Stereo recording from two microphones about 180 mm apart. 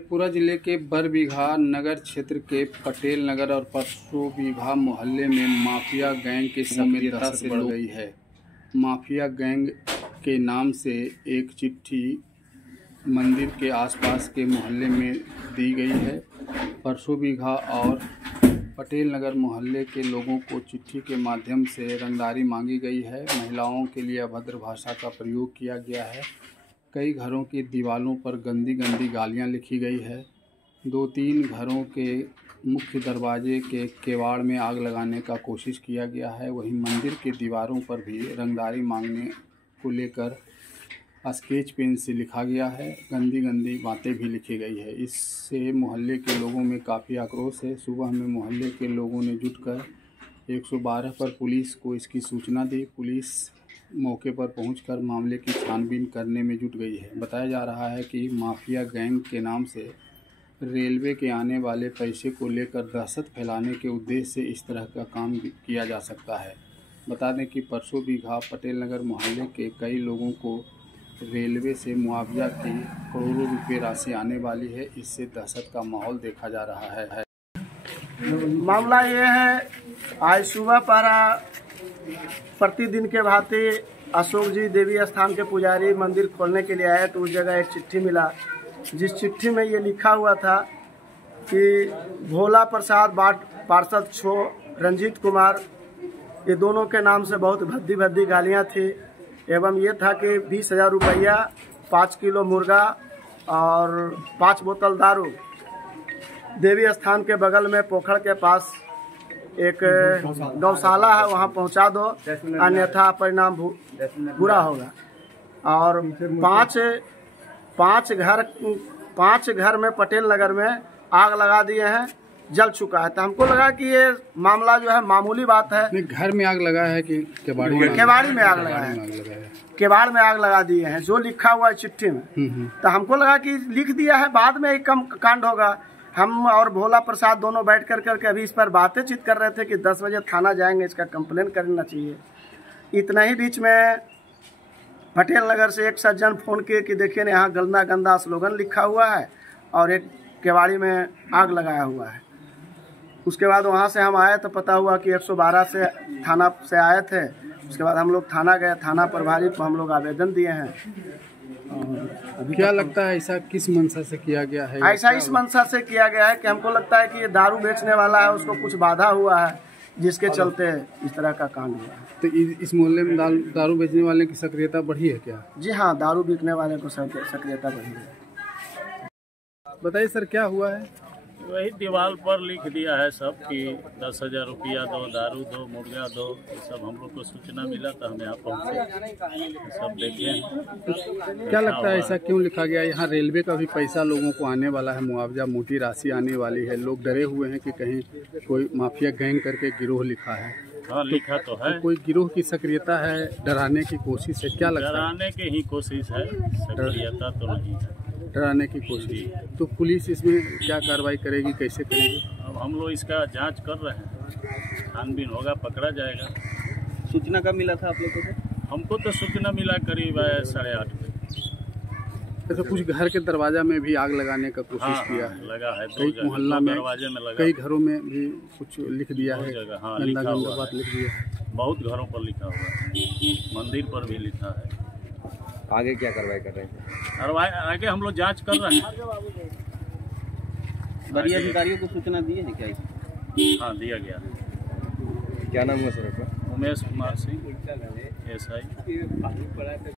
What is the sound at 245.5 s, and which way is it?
Speech, 70° left (ahead or behind).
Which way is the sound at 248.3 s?
Centre (ahead or behind).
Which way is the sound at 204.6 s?
Centre (ahead or behind).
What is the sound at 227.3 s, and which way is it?
Speech, centre (ahead or behind).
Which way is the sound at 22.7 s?
Centre (ahead or behind).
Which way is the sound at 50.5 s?
Centre (ahead or behind).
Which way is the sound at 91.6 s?
10° right (ahead or behind).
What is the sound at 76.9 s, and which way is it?
Speech, 5° left (ahead or behind).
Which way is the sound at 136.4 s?
10° right (ahead or behind).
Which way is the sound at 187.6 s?
10° right (ahead or behind).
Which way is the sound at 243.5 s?
Centre (ahead or behind).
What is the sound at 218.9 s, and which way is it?
Speech, 5° right (ahead or behind).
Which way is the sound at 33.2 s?
Centre (ahead or behind).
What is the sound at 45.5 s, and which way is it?
Speech, centre (ahead or behind).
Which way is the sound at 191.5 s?
5° right (ahead or behind).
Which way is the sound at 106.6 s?
10° right (ahead or behind).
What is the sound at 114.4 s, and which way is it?
A woman's voice, 10° right (ahead or behind).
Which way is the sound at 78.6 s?
10° right (ahead or behind).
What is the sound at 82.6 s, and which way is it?
Speech, 10° right (ahead or behind).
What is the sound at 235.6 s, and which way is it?
Speech, 70° left (ahead or behind).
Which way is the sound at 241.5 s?
45° right (ahead or behind).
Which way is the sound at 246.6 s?
Centre (ahead or behind).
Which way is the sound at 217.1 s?
50° right (ahead or behind).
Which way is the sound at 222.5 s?
Centre (ahead or behind).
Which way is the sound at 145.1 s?
5° right (ahead or behind).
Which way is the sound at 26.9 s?
Centre (ahead or behind).